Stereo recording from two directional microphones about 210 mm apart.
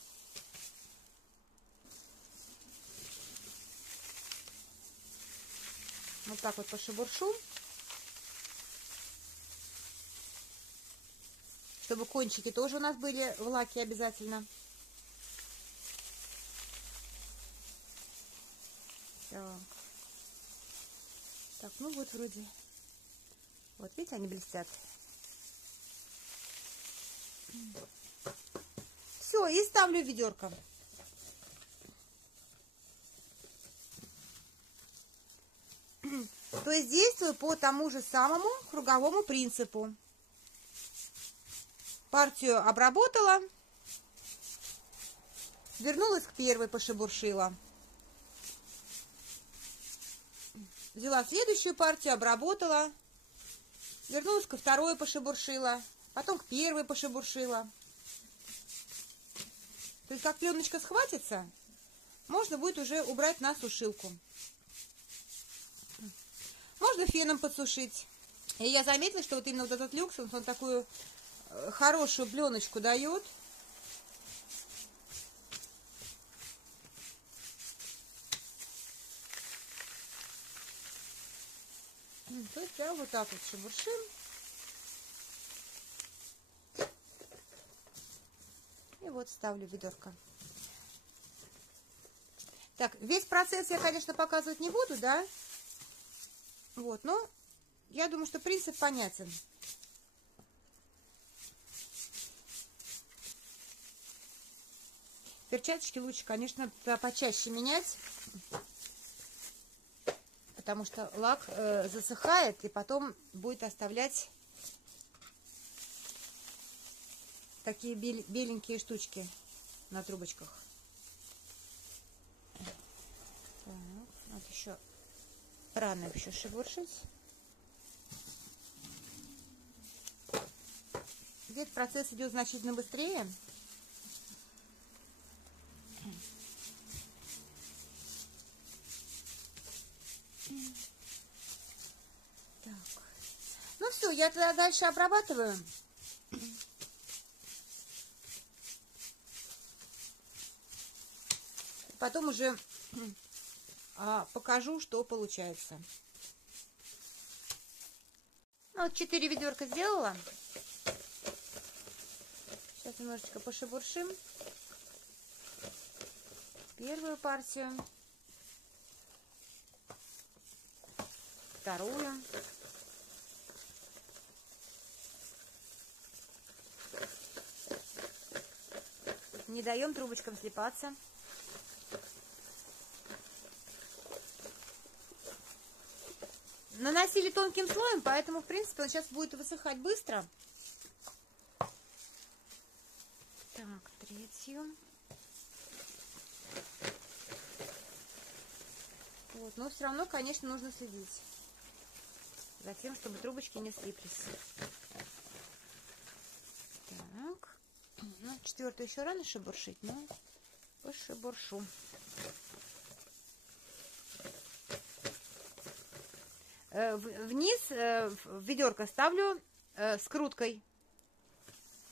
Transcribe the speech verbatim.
Вот так вот пошебуршу, чтобы кончики тоже у нас были в лаке обязательно. Так, так, ну вот вроде, вот видите, они блестят. Все, и ставлю в ведерко. То есть действую по тому же самому круговому принципу. Партию обработала, вернулась к первой, пошебуршила. Взяла следующую партию, обработала, вернулась ко второй, пошебуршила, потом к первой пошебуршила. То есть как пленочка схватится, можно будет уже убрать на сушилку. Можно феном подсушить. И я заметила, что вот именно вот этот люкс, он такую хорошую пленочку дает. То есть я вот так вот шебуршим. И вот ставлю в ведерко. Так, весь процесс я, конечно, показывать не буду, да? Вот, но я думаю, что принцип понятен. Перчаточки лучше, конечно, почаще менять, потому что лак э, засыхает и потом будет оставлять такие бел беленькие штучки на трубочках. Так, надо еще рано еще шебуршить. Здесь процесс идет значительно быстрее. Так. Ну все, я тогда дальше обрабатываю. Потом уже а, покажу, что получается. Ну, вот четыре ведерка сделала. Сейчас немножечко пошебуршим первую партию, вторую, не даем трубочкам слипаться. Наносили тонким слоем, поэтому, в принципе, он сейчас будет высыхать быстро. Так, третью. Вот, но все равно, конечно, нужно следить за тем, чтобы трубочки не слиплись. Так, ну, четвертую еще рано шебуршить, но пошебуршу. Вниз в ведерко ставлю скруткой.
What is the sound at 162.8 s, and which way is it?
Speech, 20° right (ahead or behind).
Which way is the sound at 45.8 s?
15° right (ahead or behind).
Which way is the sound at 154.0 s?
25° right (ahead or behind).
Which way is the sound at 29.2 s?
15° right (ahead or behind).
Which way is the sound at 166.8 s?
15° right (ahead or behind).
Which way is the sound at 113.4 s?
30° right (ahead or behind).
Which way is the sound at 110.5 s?
20° right (ahead or behind).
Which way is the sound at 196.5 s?
5° right (ahead or behind).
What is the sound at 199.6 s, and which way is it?
Speech, 20° right (ahead or behind).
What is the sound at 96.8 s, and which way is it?
Speech, 30° right (ahead or behind).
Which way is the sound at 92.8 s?
20° right (ahead or behind).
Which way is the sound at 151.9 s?
20° right (ahead or behind).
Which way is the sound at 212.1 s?
Centre (ahead or behind).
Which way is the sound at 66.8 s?
30° right (ahead or behind).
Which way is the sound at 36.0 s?
10° right (ahead or behind).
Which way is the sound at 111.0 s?
30° right (ahead or behind).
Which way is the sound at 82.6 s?
25° right (ahead or behind).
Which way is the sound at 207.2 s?
10° left (ahead or behind).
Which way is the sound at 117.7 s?
25° right (ahead or behind).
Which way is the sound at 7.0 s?
25° right (ahead or behind).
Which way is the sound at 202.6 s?
10° right (ahead or behind).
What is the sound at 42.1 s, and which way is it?
Speech, 25° right (ahead or behind).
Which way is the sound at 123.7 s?
30° right (ahead or behind).